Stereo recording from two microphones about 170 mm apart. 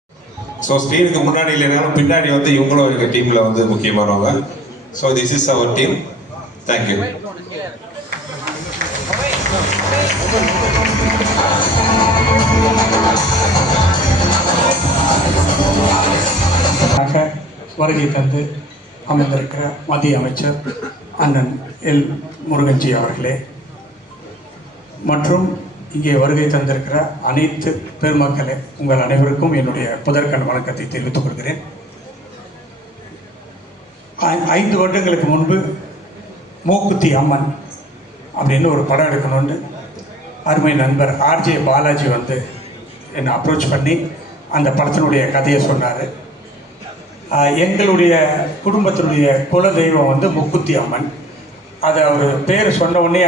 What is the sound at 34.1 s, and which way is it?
A man's voice, 60° left (ahead or behind).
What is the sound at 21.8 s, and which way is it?
A man's voice, 55° left (ahead or behind).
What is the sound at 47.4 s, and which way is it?
Speech, 40° left (ahead or behind).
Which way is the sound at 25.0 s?
55° left (ahead or behind).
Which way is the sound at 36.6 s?
45° left (ahead or behind).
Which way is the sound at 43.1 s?
50° left (ahead or behind).